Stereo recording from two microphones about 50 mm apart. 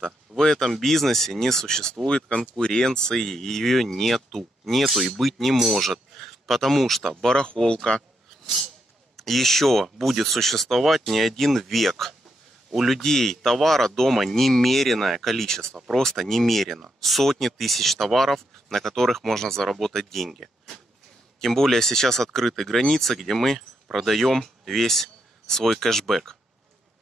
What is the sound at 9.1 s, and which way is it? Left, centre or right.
Speech, centre.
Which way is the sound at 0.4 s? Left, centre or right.
Centre.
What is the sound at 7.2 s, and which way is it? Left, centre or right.
Speech, centre.